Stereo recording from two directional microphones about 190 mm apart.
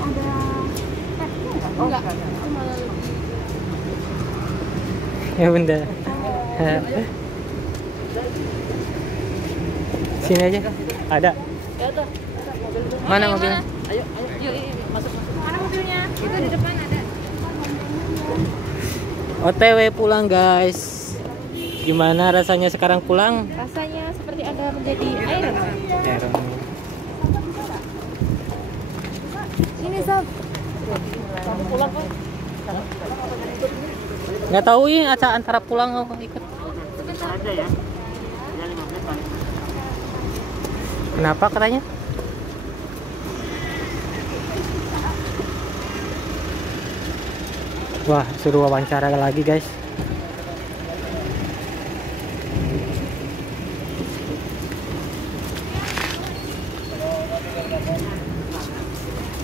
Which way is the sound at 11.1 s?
30° right (ahead or behind).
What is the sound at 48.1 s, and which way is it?
Speech, 5° left (ahead or behind).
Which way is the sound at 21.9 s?
30° right (ahead or behind).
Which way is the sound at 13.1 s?
Centre (ahead or behind).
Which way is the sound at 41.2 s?
15° right (ahead or behind).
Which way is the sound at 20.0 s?
20° left (ahead or behind).